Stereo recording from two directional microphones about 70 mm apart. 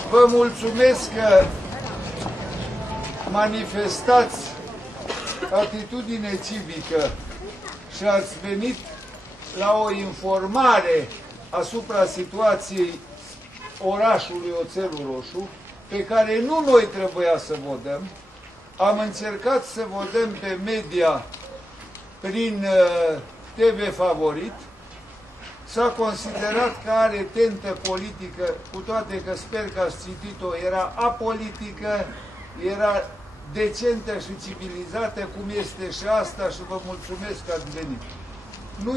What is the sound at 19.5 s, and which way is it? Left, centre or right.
Speech, centre.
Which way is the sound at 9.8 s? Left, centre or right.
Centre.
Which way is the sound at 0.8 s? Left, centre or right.
Centre.